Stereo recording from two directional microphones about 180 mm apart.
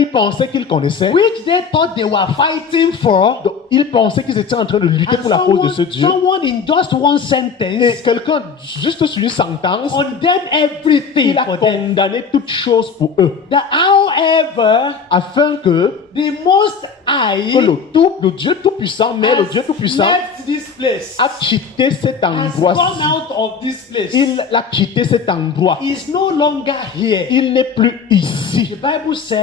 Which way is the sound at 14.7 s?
25° left (ahead or behind).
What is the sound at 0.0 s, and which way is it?
Speech, 25° left (ahead or behind).